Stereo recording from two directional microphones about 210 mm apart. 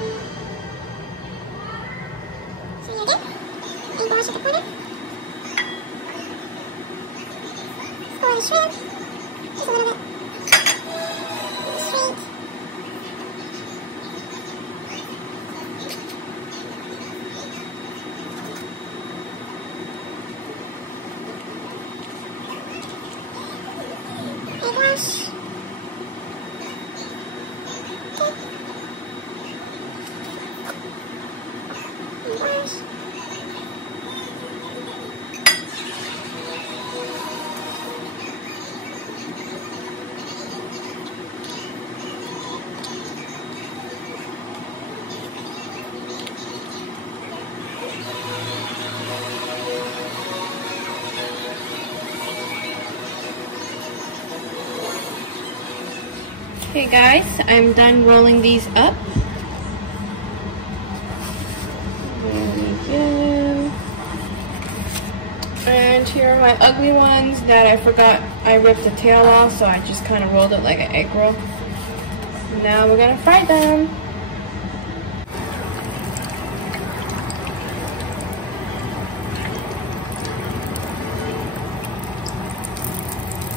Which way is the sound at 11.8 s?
20° right (ahead or behind).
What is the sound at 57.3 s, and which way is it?
A woman's voice, 40° right (ahead or behind).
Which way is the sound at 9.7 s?
20° right (ahead or behind).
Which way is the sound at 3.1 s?
25° right (ahead or behind).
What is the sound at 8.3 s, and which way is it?
Speech, 20° right (ahead or behind).